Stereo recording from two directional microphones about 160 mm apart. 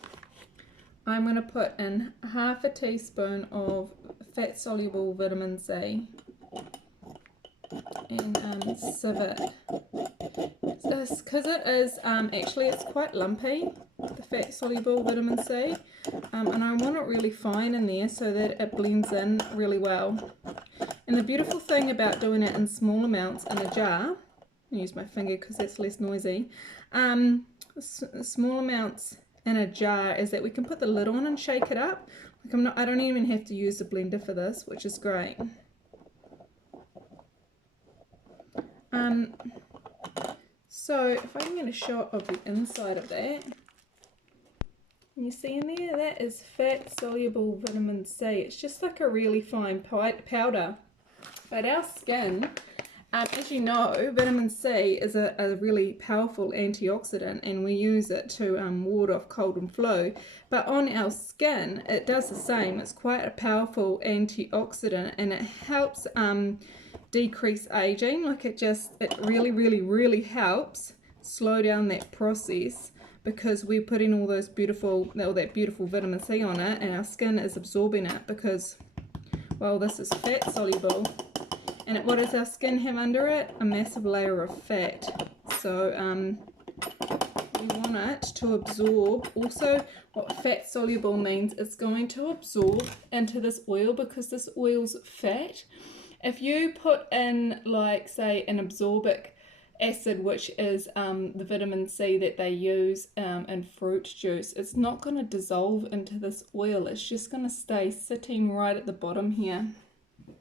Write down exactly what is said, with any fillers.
I'm going to put in half a teaspoon of fat soluble vitamin C and um, sieve it. Because it is, um, actually it's quite lumpy, the fat soluble vitamin C, um, and I want it really fine in there so that it blends in really well. And the beautiful thing about doing it in small amounts in a jar, I'll use my finger because that's less noisy, um, small amounts in a jar is that we can put the lid on and shake it up. Like I'm not, I don't even have to use a blender for this, which is great. Um, so if I'm going to show of the inside of that, you see in there, that is fat soluble vitamin C. It's just like a really fine powder. But our skin, um, as you know, vitamin C is a, a really powerful antioxidant, and we use it to um, ward off cold and flu. But on our skin, it does the same. It's quite a powerful antioxidant, and it helps um, decrease aging. Like it just, it really, really, really helps slow down that process, because we're putting all those beautiful, all that beautiful vitamin C on it, and our skin is absorbing it because, well, this is fat soluble. And it, what does our skin have under it? A massive layer of fat. So um, we want it to absorb. Also, what fat soluble means, it's going to absorb into this oil because this oil's fat. If you put in, like, say, an absorbic acid, which is um, the vitamin C that they use um, in fruit juice, it's not going to dissolve into this oil. It's just going to stay sitting right at the bottom here.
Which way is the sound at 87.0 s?
20° left (ahead or behind).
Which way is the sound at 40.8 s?
20° left (ahead or behind).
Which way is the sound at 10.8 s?
30° left (ahead or behind).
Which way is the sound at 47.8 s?
40° left (ahead or behind).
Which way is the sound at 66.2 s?
20° left (ahead or behind).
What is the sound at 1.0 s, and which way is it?
Speech, 20° left (ahead or behind).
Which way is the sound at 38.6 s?
20° left (ahead or behind).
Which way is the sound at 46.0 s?
40° left (ahead or behind).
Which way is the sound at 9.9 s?
20° left (ahead or behind).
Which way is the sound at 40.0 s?
20° left (ahead or behind).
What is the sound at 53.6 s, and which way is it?
A woman's voice, 30° left (ahead or behind).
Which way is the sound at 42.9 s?
35° left (ahead or behind).